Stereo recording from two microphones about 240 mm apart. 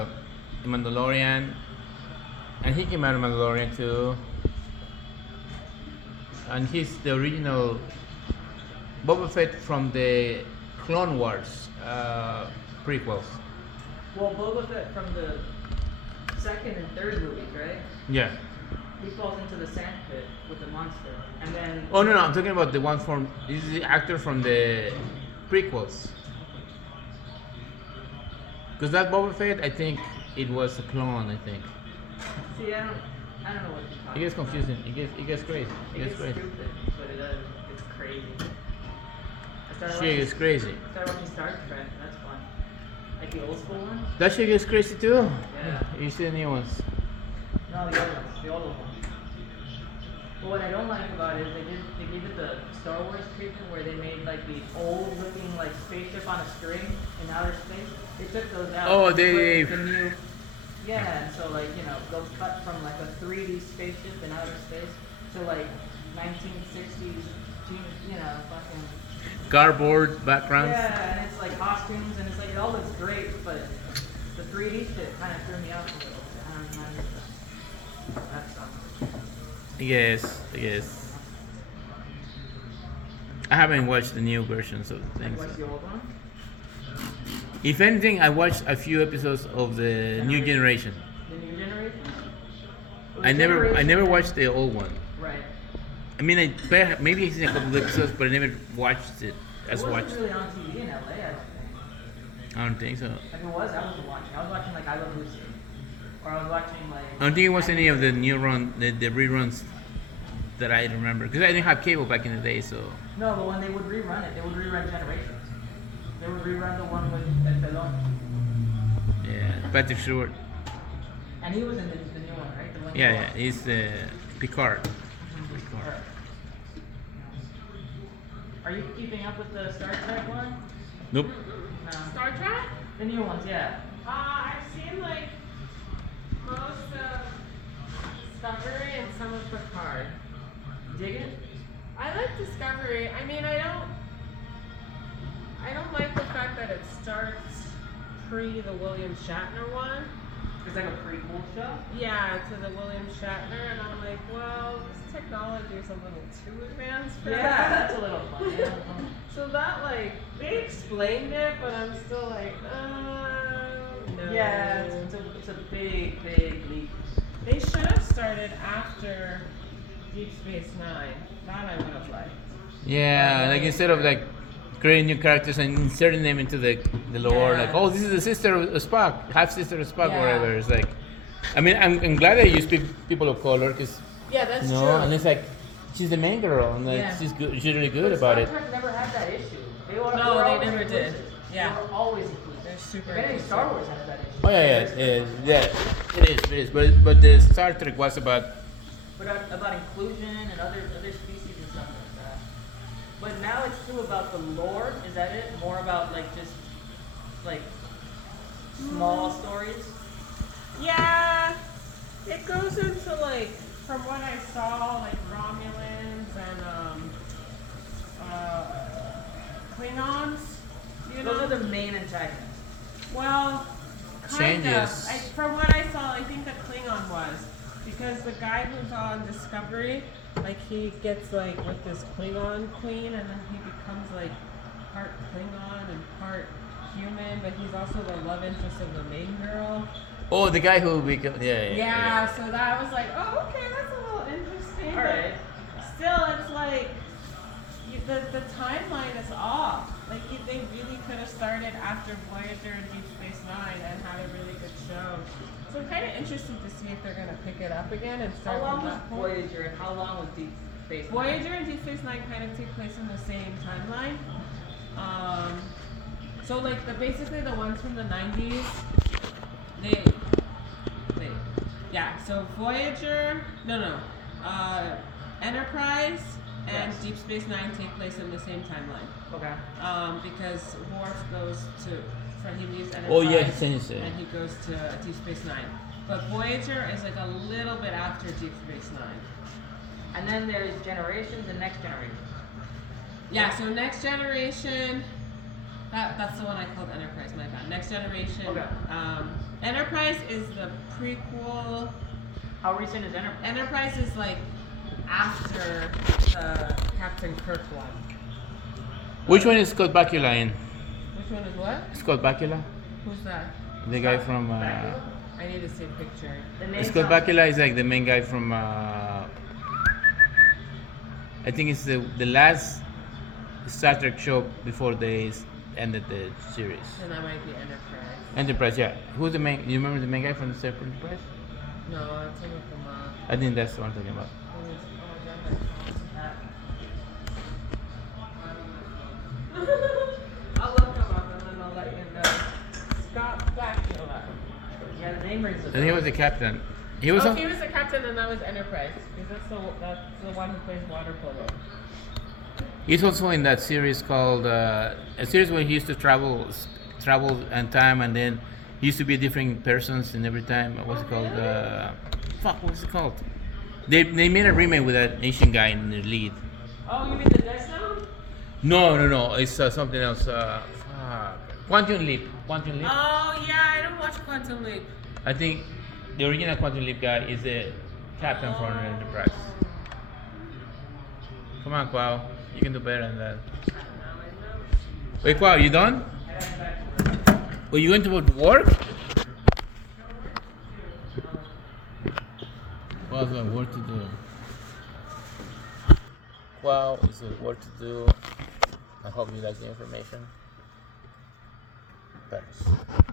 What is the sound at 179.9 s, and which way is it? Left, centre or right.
Speech, right.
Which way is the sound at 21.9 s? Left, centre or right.
Centre.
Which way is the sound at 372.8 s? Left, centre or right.
Right.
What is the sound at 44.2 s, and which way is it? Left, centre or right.
A man's voice, centre.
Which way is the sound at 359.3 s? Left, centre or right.
Right.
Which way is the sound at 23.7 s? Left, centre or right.
Centre.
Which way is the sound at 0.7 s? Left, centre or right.
Centre.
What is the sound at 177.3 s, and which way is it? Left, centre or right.
Speech, centre.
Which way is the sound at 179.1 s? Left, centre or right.
Centre.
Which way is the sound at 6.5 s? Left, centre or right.
Centre.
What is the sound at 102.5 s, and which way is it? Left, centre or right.
A man's voice, right.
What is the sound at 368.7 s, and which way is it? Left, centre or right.
A man's voice, right.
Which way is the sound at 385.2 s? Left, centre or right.
Right.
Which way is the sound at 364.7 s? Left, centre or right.
Right.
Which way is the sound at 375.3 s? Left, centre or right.
Centre.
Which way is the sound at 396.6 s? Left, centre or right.
Centre.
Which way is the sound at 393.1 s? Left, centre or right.
Right.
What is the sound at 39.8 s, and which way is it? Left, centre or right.
A man's voice, centre.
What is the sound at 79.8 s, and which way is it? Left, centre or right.
A man's voice, right.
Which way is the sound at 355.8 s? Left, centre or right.
Right.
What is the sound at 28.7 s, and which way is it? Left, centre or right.
A man's voice, centre.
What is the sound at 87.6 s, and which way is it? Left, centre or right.
A man's voice, right.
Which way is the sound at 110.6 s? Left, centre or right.
Right.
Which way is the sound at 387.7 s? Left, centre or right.
Right.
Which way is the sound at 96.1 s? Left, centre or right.
Right.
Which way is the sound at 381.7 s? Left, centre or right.
Centre.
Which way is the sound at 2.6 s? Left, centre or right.
Centre.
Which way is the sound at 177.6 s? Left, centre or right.
Right.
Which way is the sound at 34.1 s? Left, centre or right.
Centre.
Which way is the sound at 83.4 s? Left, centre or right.
Right.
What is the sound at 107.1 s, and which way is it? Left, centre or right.
A man's voice, right.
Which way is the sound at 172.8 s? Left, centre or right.
Right.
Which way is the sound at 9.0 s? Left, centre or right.
Centre.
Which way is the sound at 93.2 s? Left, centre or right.
Right.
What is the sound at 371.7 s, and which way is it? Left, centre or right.
A man's voice, centre.